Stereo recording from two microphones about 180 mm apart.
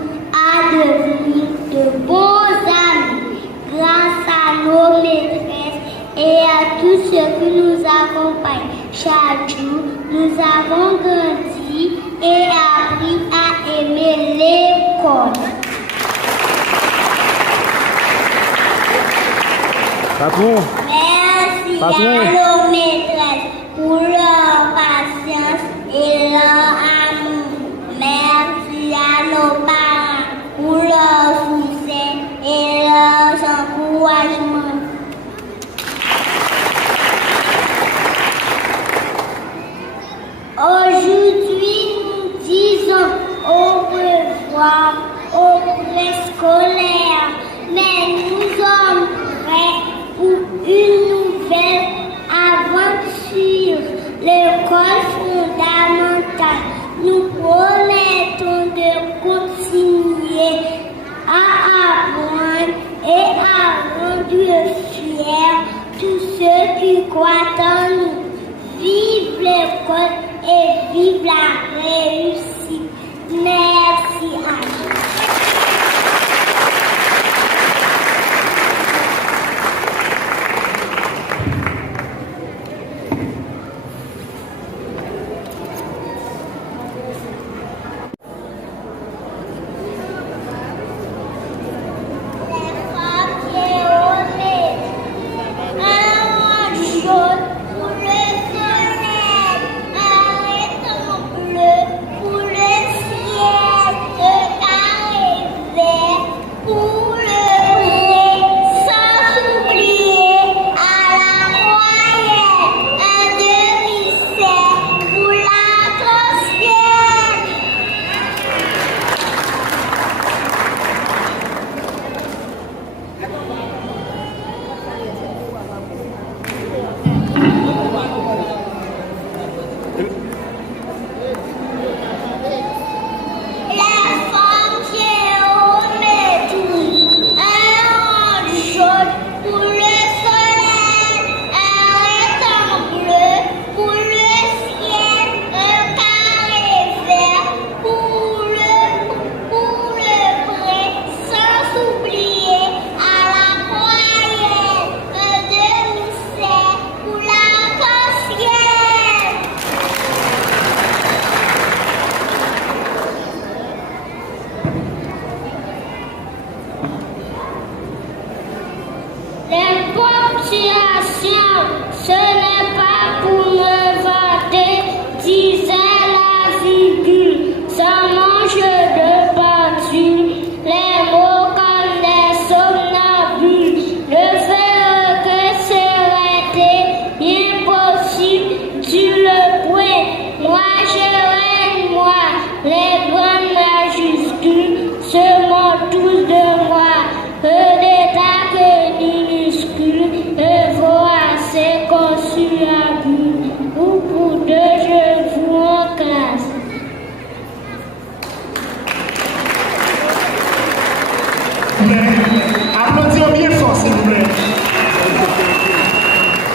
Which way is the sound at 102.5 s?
30° right (ahead or behind).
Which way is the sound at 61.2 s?
25° right (ahead or behind).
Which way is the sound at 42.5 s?
25° right (ahead or behind).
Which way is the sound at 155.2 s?
30° right (ahead or behind).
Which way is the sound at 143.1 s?
30° right (ahead or behind).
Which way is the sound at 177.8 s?
30° right (ahead or behind).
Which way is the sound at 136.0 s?
30° right (ahead or behind).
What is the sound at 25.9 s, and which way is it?
Child singing, 25° right (ahead or behind).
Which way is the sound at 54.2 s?
25° right (ahead or behind).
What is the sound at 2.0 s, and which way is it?
Child singing, 25° right (ahead or behind).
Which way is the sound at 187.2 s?
30° right (ahead or behind).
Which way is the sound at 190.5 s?
30° right (ahead or behind).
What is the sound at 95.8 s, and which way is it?
Child singing, 30° right (ahead or behind).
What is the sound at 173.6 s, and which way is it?
Child singing, 30° right (ahead or behind).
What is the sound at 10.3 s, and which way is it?
Speech, 25° right (ahead or behind).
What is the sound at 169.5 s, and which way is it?
Child singing, 30° right (ahead or behind).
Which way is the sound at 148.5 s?
30° right (ahead or behind).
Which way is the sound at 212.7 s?
30° right (ahead or behind).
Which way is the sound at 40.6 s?
25° right (ahead or behind).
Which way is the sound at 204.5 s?
35° right (ahead or behind).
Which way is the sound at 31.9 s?
25° right (ahead or behind).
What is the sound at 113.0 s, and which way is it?
Music, 30° right (ahead or behind).